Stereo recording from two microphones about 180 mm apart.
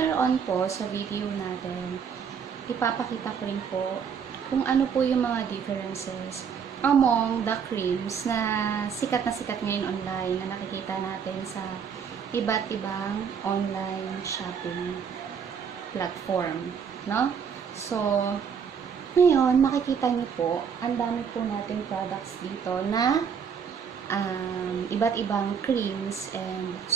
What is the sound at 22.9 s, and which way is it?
A woman's voice, 20° left (ahead or behind).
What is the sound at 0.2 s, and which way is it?
A woman's voice, 15° left (ahead or behind).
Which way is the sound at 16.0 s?
15° left (ahead or behind).